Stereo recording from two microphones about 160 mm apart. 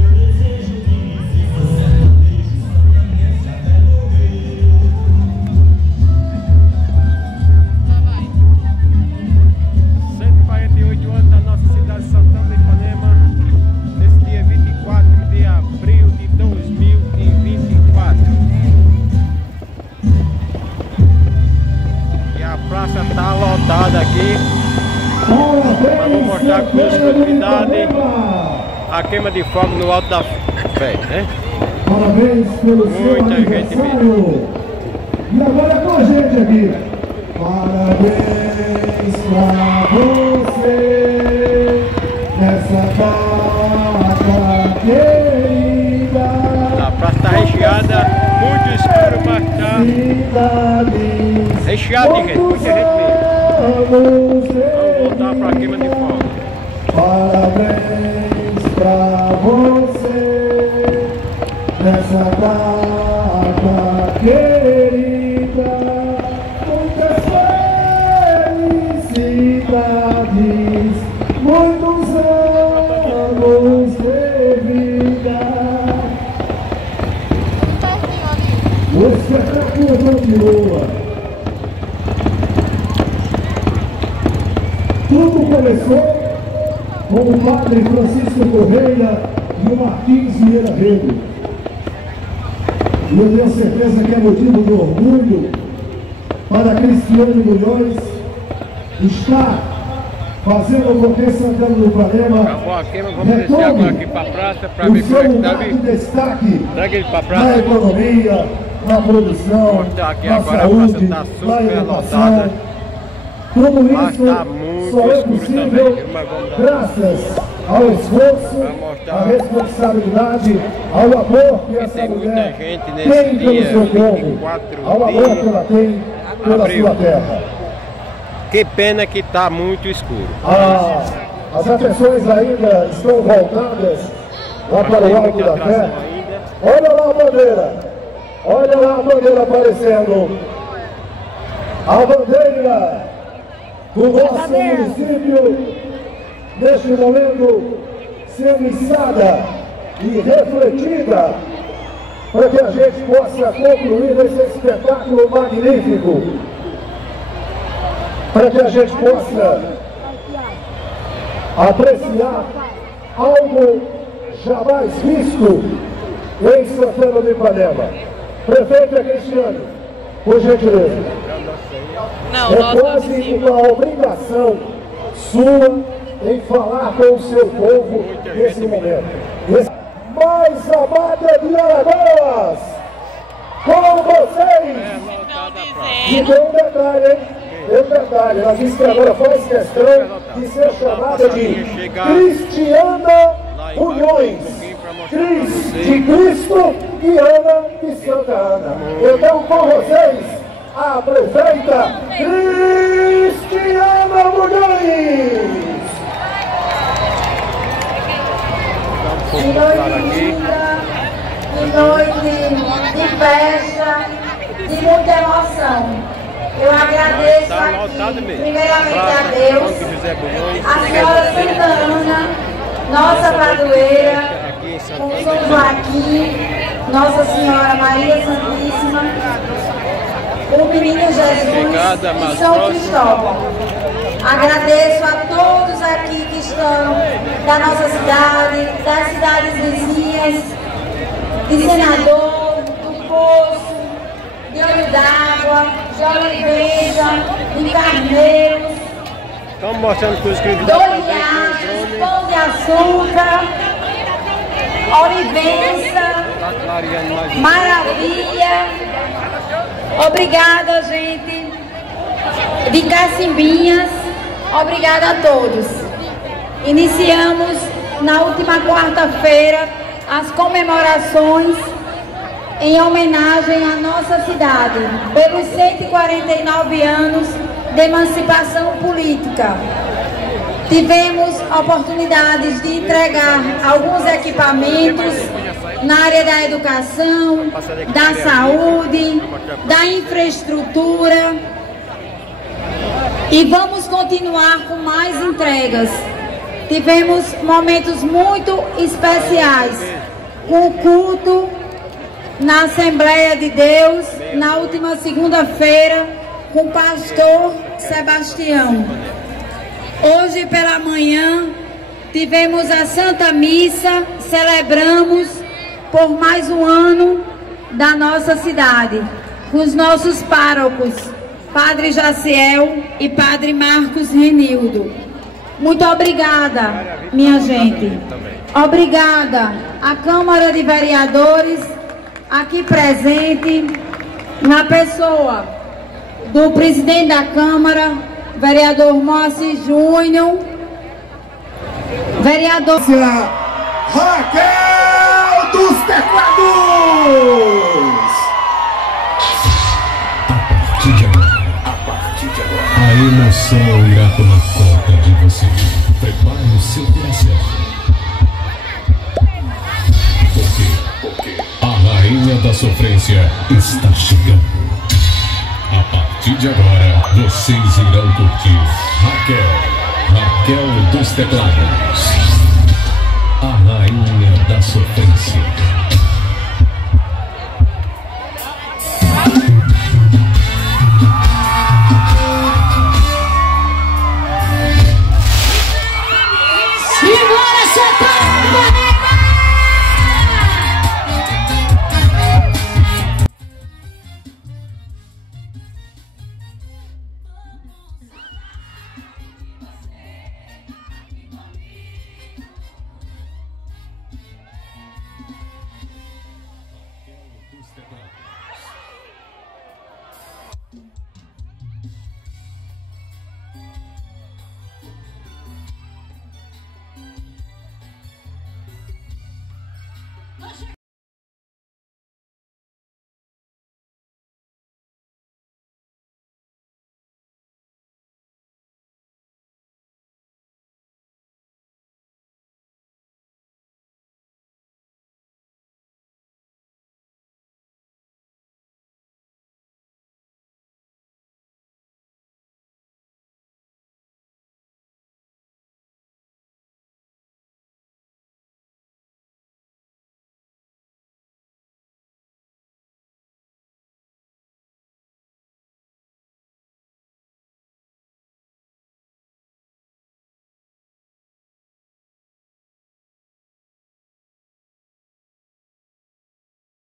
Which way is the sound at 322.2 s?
45° left (ahead or behind).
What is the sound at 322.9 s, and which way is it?
A woman's voice, 85° left.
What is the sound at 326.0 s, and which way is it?
A woman's voice, 25° left (ahead or behind).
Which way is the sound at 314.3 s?
40° left (ahead or behind).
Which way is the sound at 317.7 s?
5° right (ahead or behind).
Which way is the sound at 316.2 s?
15° left (ahead or behind).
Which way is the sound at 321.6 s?
30° left (ahead or behind).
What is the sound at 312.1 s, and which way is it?
Speech, 80° left.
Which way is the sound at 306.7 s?
60° left (ahead or behind).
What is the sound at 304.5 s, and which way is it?
A woman's voice, 25° left (ahead or behind).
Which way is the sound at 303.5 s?
10° left (ahead or behind).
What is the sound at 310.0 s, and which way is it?
A woman's voice, 90° left.